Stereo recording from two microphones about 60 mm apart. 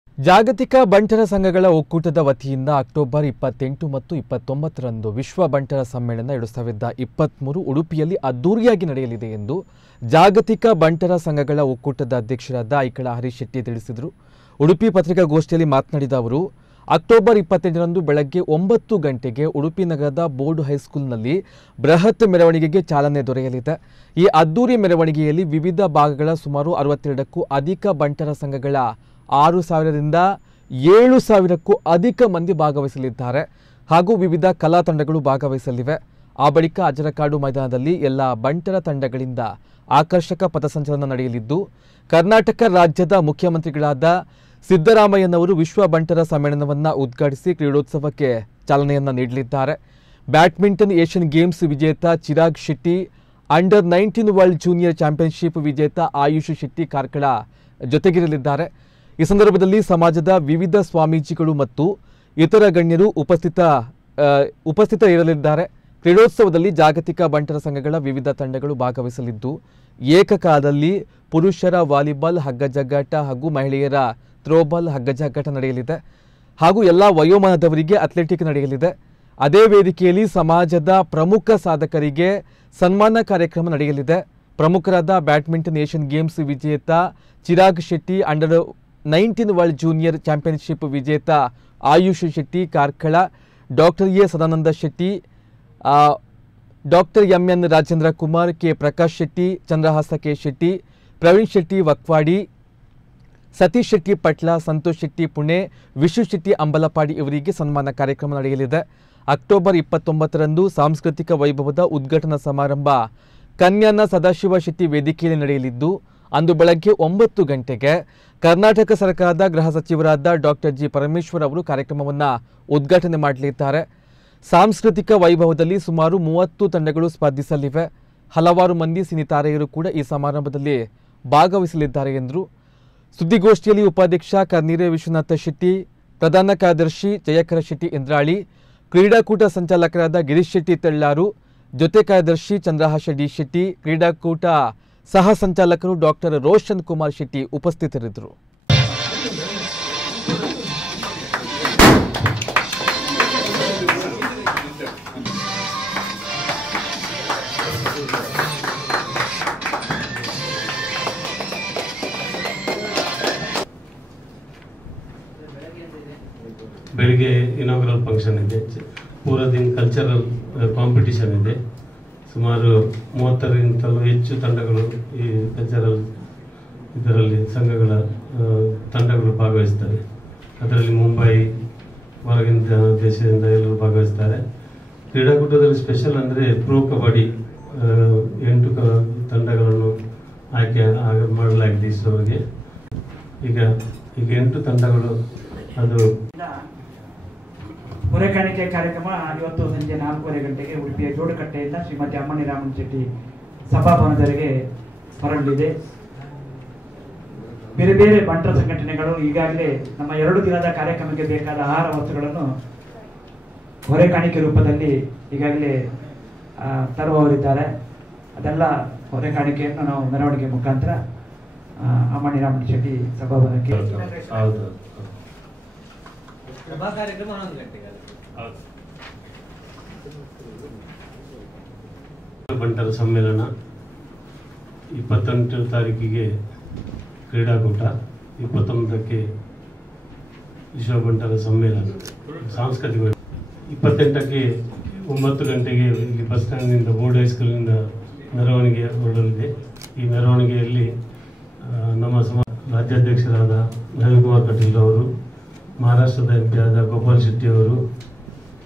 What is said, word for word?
ಜಾಗತಿಕ ಬಂಟರ ಸಂಘಗಳ ಒಕ್ಕೂಟದ ವತಿಯಿಂದ ಅಕ್ಟೋಬರ್ ಇಪ್ಪತ್ತೆಂಟು ಮತ್ತು ಇಪ್ಪತ್ತೊಂಬತ್ತರಂದು ವಿಶ್ವ ಬಂಟರ ಸಮ್ಮೇಳನ ಎರಡು ಸಾವಿರದ ಇಪ್ಪತ್ತ್ಮೂರು ಉಡುಪಿಯಲ್ಲಿ ಅದ್ದೂರಿಯಾಗಿ ನಡೆಯಲಿದೆ ಎಂದು ಜಾಗತಿಕ ಬಂಟರ ಸಂಘಗಳ ಒಕ್ಕೂಟದ ಅಧ್ಯಕ್ಷರಾದ ಐಕಳ ಹರೀಶ್ ಶೆಟ್ಟಿ ತಿಳಿಸಿದರು. ಉಡುಪಿ ಪತ್ರಿಕಾಗೋಷ್ಠಿಯಲ್ಲಿ ಮಾತನಾಡಿದ ಅವರು, ಅಕ್ಟೋಬರ್ ಇಪ್ಪತ್ತೆಂಟರಂದು ಬೆಳಗ್ಗೆ ಒಂಬತ್ತು ಗಂಟೆಗೆ ಉಡುಪಿ ನಗರದ ಬೋರ್ಡ್ ಹೈಸ್ಕೂಲ್ನಲ್ಲಿ ಬೃಹತ್ ಮೆರವಣಿಗೆಗೆ ಚಾಲನೆ ದೊರೆಯಲಿದೆ. ಈ ಅದ್ದೂರಿ ಮೆರವಣಿಗೆಯಲ್ಲಿ ವಿವಿಧ ಭಾಗಗಳ ಸುಮಾರು ಅರವತ್ತೆರಡಕ್ಕೂ ಅಧಿಕ ಬಂಟರ ಸಂಘಗಳ ಆರು ಸಾವಿರದಿಂದ ಏಳು ಸಾವಿರಕ್ಕೂ ಅಧಿಕ ಮಂದಿ ಭಾಗವಹಿಸಲಿದ್ದಾರೆ ಹಾಗೂ ವಿವಿಧ ಕಲಾ ತಂಡಗಳು ಭಾಗವಹಿಸಲಿವೆ. ಆ ಬಳಿಕ ಅಜರಕಾಡು ಮೈದಾನದಲ್ಲಿ ಎಲ್ಲ ಬಂಟರ ತಂಡಗಳಿಂದ ಆಕರ್ಷಕ ಪಥಸಂಚಲನ ನಡೆಯಲಿದ್ದು, ಕರ್ನಾಟಕ ರಾಜ್ಯದ ಮುಖ್ಯಮಂತ್ರಿಗಳಾದ ಸಿದ್ದರಾಮಯ್ಯನವರು ವಿಶ್ವ ಬಂಟರ ಸಮ್ಮೇಳನವನ್ನು ಉದ್ಘಾಟಿಸಿ ಕ್ರೀಡೋತ್ಸವಕ್ಕೆ ಚಾಲನೆಯನ್ನು ನೀಡಲಿದ್ದಾರೆ. ಬ್ಯಾಡ್ಮಿಂಟನ್ ಏಷ್ಯನ್ ಗೇಮ್ಸ್ ವಿಜೇತ Chirag Shetty, under nineteen world junior championship ವಿಜೇತ ಆಯುಷ್ ಶೆಟ್ಟಿ ಕಾರ್ಕಳ ಜೊತೆಗಿರಲಿದ್ದಾರೆ. ಈ ಸಂದರ್ಭದಲ್ಲಿ ಸಮಾಜದ ವಿವಿಧ ಸ್ವಾಮೀಜಿಗಳು ಮತ್ತು ಇತರ ಗಣ್ಯರು ಉಪಸ್ಥಿತ ಉಪಸ್ಥಿತರಿರಲಿದ್ದಾರೆ. ಕ್ರೀಡೋತ್ಸವದಲ್ಲಿ ಜಾಗತಿಕ ಬಂಟರ ಸಂಘಗಳ ವಿವಿಧ ತಂಡಗಳು ಭಾಗವಹಿಸಲಿದ್ದು, ಏಕಕಾಲದಲ್ಲಿ ಪುರುಷರ ವಾಲಿಬಾಲ್, ಹಗ್ಗಜಗ್ಗಾಟ ಹಾಗೂ ಮಹಿಳೆಯರ ಥ್ರೋಬಾಲ್, ಹಗ್ಗಜಗ್ಗಾಟ ನಡೆಯಲಿದೆ ಹಾಗೂ ಎಲ್ಲ ವಯೋಮಾನದವರಿಗೆ ಅಥ್ಲೆಟಿಕ್ ನಡೆಯಲಿದೆ. ಅದೇ ವೇದಿಕೆಯಲ್ಲಿ ಸಮಾಜದ ಪ್ರಮುಖ ಸಾಧಕರಿಗೆ ಸನ್ಮಾನ ಕಾರ್ಯಕ್ರಮ ನಡೆಯಲಿದೆ. ಪ್ರಮುಖರಾದ ಬ್ಯಾಡ್ಮಿಂಟನ್ ಏಷ್ಯನ್ ಗೇಮ್ಸ್ ವಿಜೇತ Chirag Shetty, under nineteen world junior championship ವಿಜೇತ AYUSH Shetty Karkala, doctor A Sadananda Shetty, doctor M N Rajendra Kumar, K Prakash Shetty, Chandrahasa K Shetty, Praveen Shetty Vakwadi, Satish Shetty ಪಟ್ಲ, ಸಂತೋಷ್ ಶೆಟ್ಟಿ ಪುಣೆ, ವಿಶ್ವ ಶೆಟ್ಟಿ ಅಂಬಲಪಾಡಿ ಇವರಿಗೆ ಸನ್ಮಾನ ಕಾರ್ಯಕ್ರಮ ನಡೆಯಲಿದೆ. ಅಕ್ಟೋಬರ್ ಇಪ್ಪತ್ತೊಂಬತ್ತರಂದು ಸಾಂಸ್ಕೃತಿಕ ವೈಭವದ ಉದ್ಘಾಟನಾ ಸಮಾರಂಭ ಕನ್ಯಾನ ಸದಾಶಿವ ಶೆಟ್ಟಿ ವೇದಿಕೆಯಲ್ಲಿ ನಡೆಯಲಿದ್ದು, ಅಂದು ಬೆಳಗ್ಗೆ ಒಂಬತ್ತು ಗಂಟೆಗೆ ಕರ್ನಾಟಕ ಸರ್ಕಾರದ ಗೃಹ ಸಚಿವರಾದ ಡಾಕ್ಟರ್ ಜಿ ಪರಮೇಶ್ವರ್ ಅವರು ಕಾರ್ಯಕ್ರಮವನ್ನು ಉದ್ಘಾಟನೆ ಮಾಡಲಿದ್ದಾರೆ. ಸಾಂಸ್ಕೃತಿಕ ವೈಭವದಲ್ಲಿ ಸುಮಾರು ಮೂವತ್ತು ತಂಡಗಳು ಸ್ಪರ್ಧಿಸಲಿವೆ. ಹಲವಾರು ಮಂದಿ ಸಿನಿತಾರೆಯರು ಕೂಡ ಈ ಸಮಾರಂಭದಲ್ಲಿ ಭಾಗವಹಿಸಲಿದ್ದಾರೆ ಎಂದರು. ಸುದ್ದಿಗೋಷ್ಠಿಯಲ್ಲಿ ಉಪಾಧ್ಯಕ್ಷ ಕರ್ನೀರೆ ವಿಶ್ವನಾಥ ಶೆಟ್ಟಿ, ಪ್ರಧಾನ ಕಾರ್ಯದರ್ಶಿ ಜಯಕರ ಶೆಟ್ಟಿ ಇಂದ್ರಾಳಿ, ಕ್ರೀಡಾಕೂಟ ಸಂಚಾಲಕರಾದ ಗಿರೀಶ್ ಶೆಟ್ಟಿ ತೆಳ್ಳಾರು, ಜೊತೆ ಕಾರ್ಯದರ್ಶಿ ಚಂದ್ರಹಾಸ ಡಿ ಶೆಟ್ಟಿ, ಕ್ರೀಡಾಕೂಟ ಸಹ ಸಂಚಾಲಕರು ಡಾಕ್ಟರ್ ರೋಷನ್ ಕುಮಾರ್ ಶೆಟ್ಟಿ ಉಪಸ್ಥಿತರಿದ್ದರು. ಬೆಳಿಗ್ಗೆ ಇನಾಗ್ರಲ್ ಫಂಕ್ಷನ್ ಇದೆ, ಪೂರ ದಿನ ಕಲ್ಚರಲ್ ಕಾಂಪಿಟಿಷನ್ ಇದೆ. ಸುಮಾರು ಮೂವತ್ತರಿಂದಲೂ ಹೆಚ್ಚು ತಂಡಗಳು ಈ ಕಲ್ಚರಲ್ ಇದರಲ್ಲಿ ಸಂಘಗಳ ತಂಡಗಳು ಭಾಗವಹಿಸ್ತಾರೆ. ಅದರಲ್ಲಿ ಮುಂಬೈ, ಹೊರಗಿನ ದೇಶದಿಂದ ಎಲ್ಲರೂ ಭಾಗವಹಿಸ್ತಾರೆ. ಕ್ರೀಡಾಕೂಟದಲ್ಲಿ ಸ್ಪೆಷಲ್ ಅಂದರೆ ಪ್ರೋ ಕಬಡ್ಡಿ ಎಂಟು ಕ ತಂಡಗಳನ್ನು ಆಯ್ಕೆ ಮಾಡಲಾಗಿದೆ ಇಷ್ಟರವರೆಗೆ. ಈಗ ಈಗ ಎಂಟು ತಂಡಗಳು ಅದು ಹೊರೆಕಾಣಿಕೆ ಕಾರ್ಯಕ್ರಮ ಇವತ್ತು ಸಂಜೆ ನಾಲ್ಕೂವರೆ ಗಂಟೆಗೆ ಉಡುಪಿಯ ಜೋಡುಕಟ್ಟೆಯಿಂದ ಶ್ರೀಮತಿ ಅಮ್ಮಣಿ ರಾಮನ್ ಶೆಟ್ಟಿ ಸಭಾಭವನದವರೆಗೆ ಹೊರಡಲಿದೆ. ಬೇರೆ ಬೇರೆ ಬಂಟರ ಸಂಘಟನೆಗಳು ಈಗಾಗಲೇ ನಮ್ಮ ಎರಡು ದಿನದ ಕಾರ್ಯಕ್ರಮಕ್ಕೆ ಬೇಕಾದ ಆಹಾರ ವಸ್ತುಗಳನ್ನು ಹೊರೆಕಾಣಿಕೆ ರೂಪದಲ್ಲಿ ಈಗಾಗಲೇ ತರುವವರಿದ್ದಾರೆ. ಅದೆಲ್ಲ ಹೊರೆಕಾಣಿಕೆಯನ್ನು ನಾವು ಮೆರವಣಿಗೆ ಮುಖಾಂತರ ಅಮ್ಮಣಿ ರಾಮನ್ ಶೆಟ್ಟಿ ಸಭಾಭವನಕ್ಕೆ ಸಭಾ ಕಾರ್ಯಕ್ರಮ ಹನ್ನೊಂದು ಗಂಟೆಗೆ ಬಂಟರ ಸಮ್ಮೇಳನ ಇಪ್ಪತ್ತೆಂಟು ತಾರೀಕಿಗೆ ಕ್ರೀಡಾಕೂಟ, ಇಪ್ಪತ್ತೊಂಬತ್ತಕ್ಕೆ ವಿಶ್ವ ಬಂಟರ ಸಮ್ಮೇಳನ ಸಾಂಸ್ಕೃತಿಕ. ಇಪ್ಪತ್ತೆಂಟಕ್ಕೆ ಒಂಬತ್ತು ಗಂಟೆಗೆ ಇಲ್ಲಿ ಬಸ್ ಸ್ಟ್ಯಾಂಡ್ನಿಂದ ಬೋರ್ಡ್ ಹೈಸ್ಕೂಲಿನಿಂದ ಮೆರವಣಿಗೆ ಹೊರಡಲಿದೆ. ಈ ಮೆರವಣಿಗೆಯಲ್ಲಿ ನಮ್ಮ ಸಮಾಜ ರಾಜ್ಯಾಧ್ಯಕ್ಷರಾದ ನವೀನ್ ಕುಮಾರ್ ಕಟೀಲ್ ಅವರು, ಮಹಾರಾಷ್ಟ್ರದ ಎಂ ಪಿ ಆದ ಗೋಪಾಲ್ ಶೆಟ್ಟಿ ಅವರು,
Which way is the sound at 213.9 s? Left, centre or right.
Right.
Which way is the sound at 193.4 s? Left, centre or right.
Left.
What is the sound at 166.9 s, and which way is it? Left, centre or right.
A man's voice, centre.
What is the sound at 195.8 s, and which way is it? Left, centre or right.
A man's voice, left.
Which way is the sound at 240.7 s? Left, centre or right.
Left.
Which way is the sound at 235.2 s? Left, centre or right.
Left.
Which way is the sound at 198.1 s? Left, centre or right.
Right.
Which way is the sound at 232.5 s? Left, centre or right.
Left.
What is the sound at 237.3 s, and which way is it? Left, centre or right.
Speech, left.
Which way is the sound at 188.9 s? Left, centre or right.
Left.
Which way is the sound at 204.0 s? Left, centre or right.
Right.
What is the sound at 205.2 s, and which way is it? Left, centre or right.
A man's voice, right.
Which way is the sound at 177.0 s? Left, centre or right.
Left.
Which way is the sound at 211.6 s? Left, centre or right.
Right.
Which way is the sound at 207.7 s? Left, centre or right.
Right.